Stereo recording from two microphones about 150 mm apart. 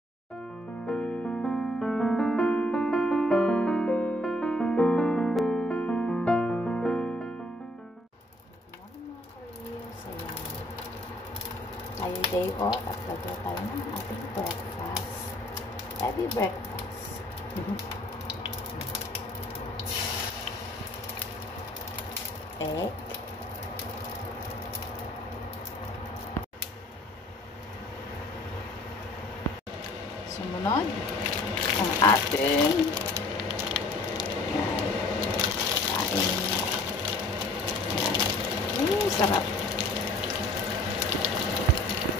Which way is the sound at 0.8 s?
5° left (ahead or behind).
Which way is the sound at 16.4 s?
20° left (ahead or behind).